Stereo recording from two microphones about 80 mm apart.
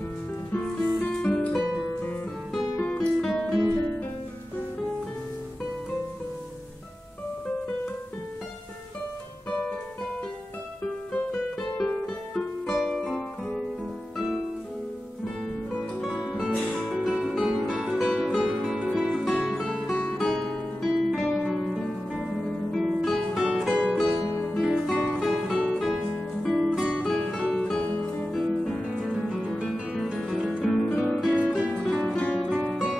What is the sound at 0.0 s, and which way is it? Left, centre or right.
Music, left.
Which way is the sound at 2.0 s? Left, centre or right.
Left.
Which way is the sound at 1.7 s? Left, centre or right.
Left.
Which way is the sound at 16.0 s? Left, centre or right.
Centre.